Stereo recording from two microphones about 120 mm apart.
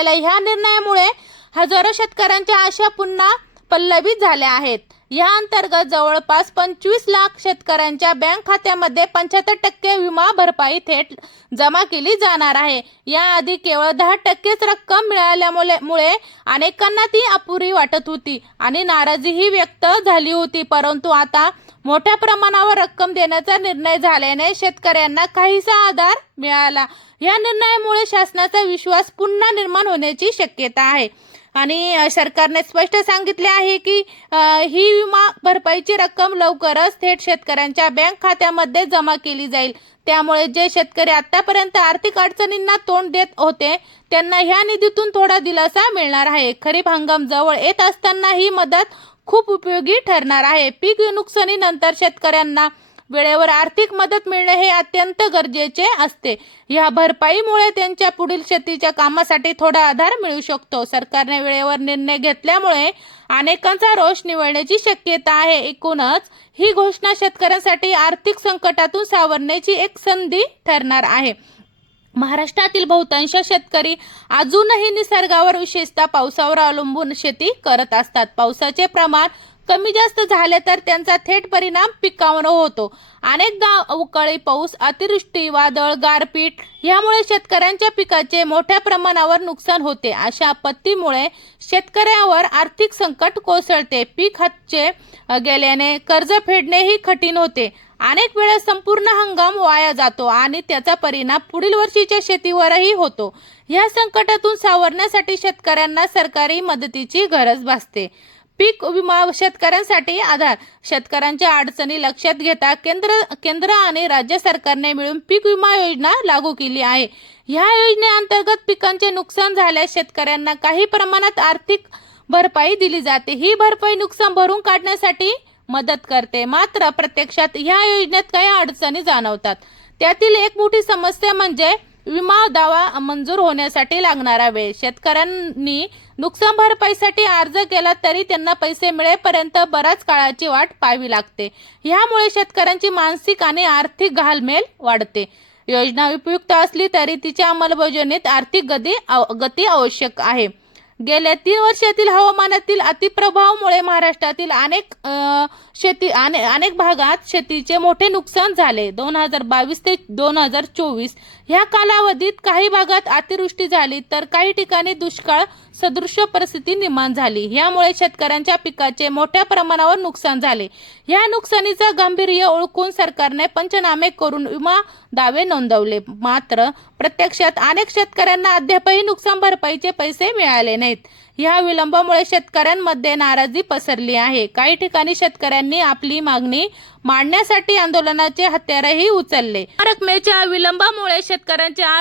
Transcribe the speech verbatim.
ह्या निर्णयामुळे हजारो शेतकऱ्यांच्या आशा पुन्हा पल्लवित झाल्या आहेत। या अंतर्गत जवळपास पंचवीस लाख शेतकऱ्यांच्या बँक खात्यामध्ये पंच्याहत्तर टक्के विमा भरपाई थेट जमा केली जाणार आहे। याआधी केवळ दहा टक्केच रक्कम मिळाल्यामुळे अनेकांना ती अपुरी वाटत होती आणि नाराजीही व्यक्त झाली होती, परंतु आता मोठ्या प्रमाणावर रक्कम देण्याचा निर्णय झाल्याने शेतकऱ्यांना काहीसा आधार मिळाला। या निर्णयामुळे शासनाचा विश्वास पुन्हा निर्माण होण्याची शक्यता आहे आणि सरकारने स्पष्ट सांगितले आहे की ही विमा भरपाईची रक्कम लवकरच थेट शेतकऱ्यांच्या बँक खात्यामध्ये जमा केली जाईल। त्यामुळे जे शेतकरी आतापर्यंत आर्थिक अडचणींना तोंड देत होते त्यांना ह्या निधीतून थोडा दिलासा मिळणार आहे। खरीप हंगाम जवळ येत असताना ही मदत खूप उपयोगी ठरणार आहे। पीक नुकसानीनंतर शेतकऱ्यांना वेळेवर आर्थिक मदत मिळणे हे अत्यंत गरजेचे असते। या भरपाईमुळे त्यांच्या पुढील शेतीच्या कामासाठी थोडा आधार मिळू शकतो। सरकारने वेळेवर निर्णय घेतल्यामुळे अनेकांचा रोष निवळण्याची शक्यता आहे। एकूणच ही घोषणा शेतकऱ्यांसाठी आर्थिक संकटातून सावरण्याची एक संधी ठरणार आहे। महाराष्ट्रातील बहुतांश शेतकरी अजूनही निसर्गावर विशेषतः पावसावर अवलंबून शेती करत असतात। पावसाचे प्रमाण कमी जास्त झाले तर त्यांचा थेट परिणाम पिकांवर होतो। अनेकदा अवकाळी पाऊस, अतिवृष्टी, वादळ, गारपीट यामुळे शेतकऱ्यांच्या पिकाचे मोठ्या प्रमाणावर नुकसान होते। अशा आपत्तीमुळे शेतकऱ्यांवर आर्थिक संकट कोसळते। पीक हातचे गेल्याने कर्ज फेडणेही कठीण होते। अनेक वेळा संपूर्ण हंगाम वाया जातो आणि त्याचा परिणाम पुढील वर्षीच्या शेतीवरही होतो। या संकटातून सावरण्यासाठी शेतकऱ्यांना सरकारी मदतीची गरज भासते। पीक विमा शेतकऱ्यांसाठी आधार। शेतकऱ्यांच्या अडचणी लक्षात घेता केंद्र केंद्र आणि राज्य सरकारने मिळून पीक विमा योजना लागू केली आहे। या योजनेअंतर्गत पिकांचे नुकसान झाल्यास शेतकऱ्यांना काही प्रमाणात आर्थिक भरपाई दिली जाते। ही भरपाई नुकसान भरून काढण्यासाठी मदत करते। मात्र प्रत्यक्षात या योजनेत काही अडचणी जाणवतात। त्यातील एक मोठी समस्या म्हणजे विमा दावा मंजूर होण्यासाठी लागणारा वेळ। शेतकऱ्यांनी नुकसान भरपाईसाठी अर्ज केला तरी त्यांना पैसे मिळेपर्यंत बराच काळाची वाट पाहावी लागते। यामुळे शेतकऱ्यांची मानसिक आणि आर्थिक घालमेल वाढते। योजना उपयुक्त असली तरी तिच्या अंमलबजावणीत आर्थिक गती गती आवश्यक आहे। गेल्या तीन वर्षातील हवामानातील अतिप्रभावामुळे महाराष्ट्रातील अनेक शेती अनेक भागात शेतीचे मोठे नुकसान झाले। दोन हजार बावीस ते दोन हजार चोवीस या कालावधीत काही भागात अतिवृष्टी झाली तर काही ठिकाणी दुष्काळ सदृश परिस्थिती निर्माण झाली। यामुळे शेतकऱ्यांच्या पिकाचे मोठ्या प्रमाणावर नुकसान झाले। या नुकसानीचा गांभीर्य ओळखून सरकारने पंचनामे करून विमा दावे नोंदवले। मात्र प्रत्यक्षात अनेक शेतकऱ्यांना अद्यापही नुकसान भरपाईचे पैसे मिळाले नाहीत। या विलंबामुळे शेतकऱ्यांमध्ये नाराजी पसरली आहे। काही ठिकाणी शेतकऱ्यांनी आपली मागणी मांडण्यासाठी आंदोलनाचे हत्यारही उचलले। रकमेच्या विलंबामुळे शेतकऱ्यांचे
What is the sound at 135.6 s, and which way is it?
A woman's voice, 45° right (ahead or behind).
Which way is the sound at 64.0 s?
50° right (ahead or behind).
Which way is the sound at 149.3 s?
45° right (ahead or behind).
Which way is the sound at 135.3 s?
30° right (ahead or behind).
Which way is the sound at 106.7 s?
50° right (ahead or behind).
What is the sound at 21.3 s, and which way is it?
A woman's voice, 40° right (ahead or behind).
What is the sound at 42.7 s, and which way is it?
A woman's voice, 40° right (ahead or behind).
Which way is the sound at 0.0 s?
35° right (ahead or behind).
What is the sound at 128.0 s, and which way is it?
A woman's voice, 45° right (ahead or behind).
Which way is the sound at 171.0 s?
45° right (ahead or behind).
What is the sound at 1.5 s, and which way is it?
A woman's voice, 45° right (ahead or behind).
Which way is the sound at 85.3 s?
45° right (ahead or behind).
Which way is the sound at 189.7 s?
15° right (ahead or behind).